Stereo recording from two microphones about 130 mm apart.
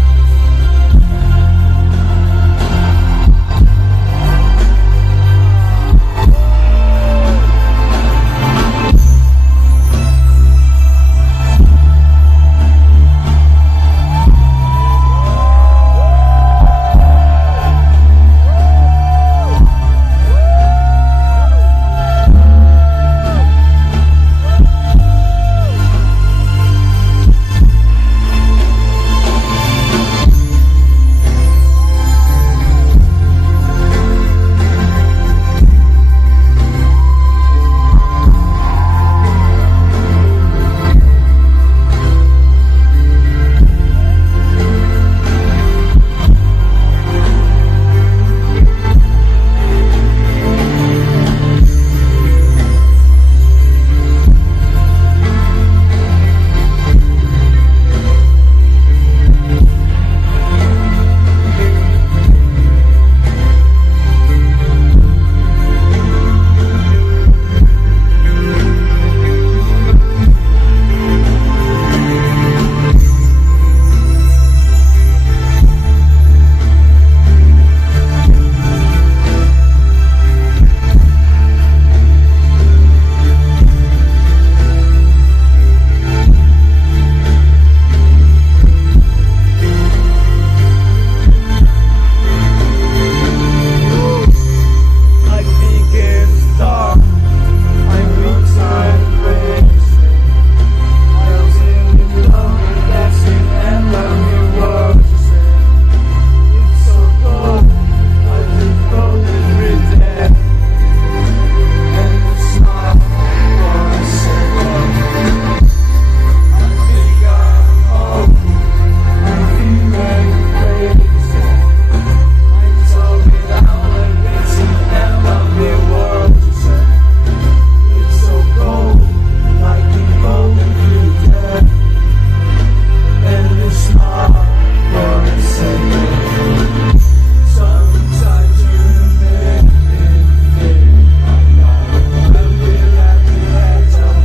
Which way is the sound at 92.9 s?
55° right (ahead or behind).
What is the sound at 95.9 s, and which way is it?
Music, 25° right (ahead or behind).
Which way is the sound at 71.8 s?
15° right (ahead or behind).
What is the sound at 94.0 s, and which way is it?
Music, centre (ahead or behind).